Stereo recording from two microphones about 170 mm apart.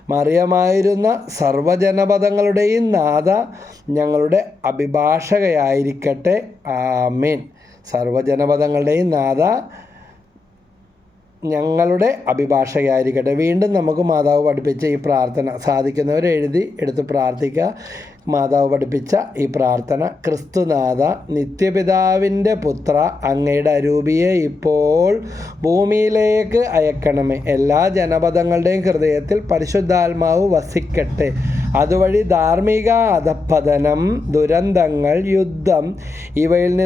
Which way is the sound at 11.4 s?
20° right (ahead or behind).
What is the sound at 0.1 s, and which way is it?
A man's voice, 15° right (ahead or behind).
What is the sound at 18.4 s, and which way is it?
Speech, 20° right (ahead or behind).